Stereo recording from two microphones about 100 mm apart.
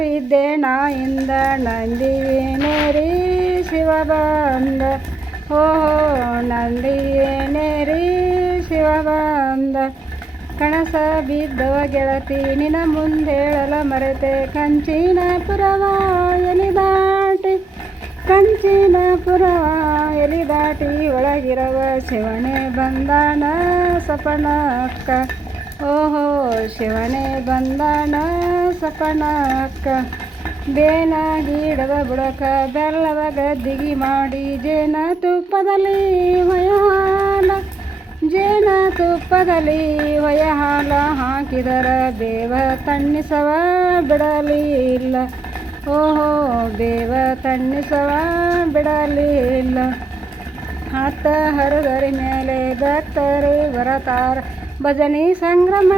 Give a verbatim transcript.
ವಿದ್ಯೆಯಿಂದ ನಂದಿಯೇನೇರಿ ಶಿವಬಂದ ಓ ನಂದಿಯೇನೇರಿ ಶಿವಬಂದ ಕಣಸ ಬಿದ್ದವ ಗೆಳತಿ ನಿನ ಮುಂದೇಳಲ ಮರೆತೆ ಕಂಚಿನ ಪುರವಾಯಲಿ ದಾಟಿ ಕಂಚಿನ ಪುರವಾಯಲಿ ದಾಟಿ ಒಳಗಿರವ ಶಿವನೇ ಬಂದಾನ ಸಪನಕ್ಕ ಓಹೋ ಶಿವನೇ ಬಂದಾನ ಸಪನಕ್ಕ ಬೇನ ಗಿಡದ ಬುಡಕ ಬೆಲ್ಲದ ಗದ್ದಿಗೆ ಮಾಡಿ ಜೇನ ತುಪ್ಪದಲ್ಲಿ ಹೊಯ ಹಾಲ ಜೇನ ತುಪ್ಪದಲ್ಲಿ ಹೊಯ ಹಾಲ ಹಾಕಿದರ ಬೇವ ತಣ್ಣಿಸವ ಬಿಡಲಿಲ್ಲ ಓಹೋ ಬೇವ ತಣ್ಣಿಸವ ಬಿಡಲಿಲ್ಲ ಹತ್ತ ಹರದರಿ ಮೇಲೆ ಭಕ್ತರು ಬರತಾರ ಭಜನಿ ಸಂಗ್ರಮ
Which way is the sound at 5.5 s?
10° right (ahead or behind).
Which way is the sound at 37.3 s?
15° right (ahead or behind).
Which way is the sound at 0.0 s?
5° right (ahead or behind).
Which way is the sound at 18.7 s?
20° right (ahead or behind).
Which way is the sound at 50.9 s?
15° right (ahead or behind).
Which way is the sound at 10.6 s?
15° right (ahead or behind).